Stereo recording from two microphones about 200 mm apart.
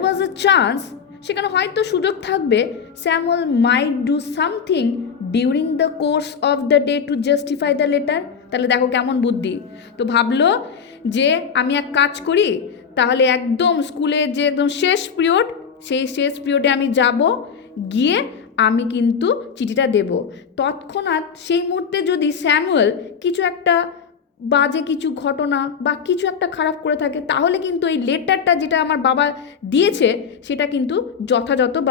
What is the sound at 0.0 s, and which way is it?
A woman's voice, 60° left (ahead or behind).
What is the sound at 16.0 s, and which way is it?
A woman's voice, 65° left (ahead or behind).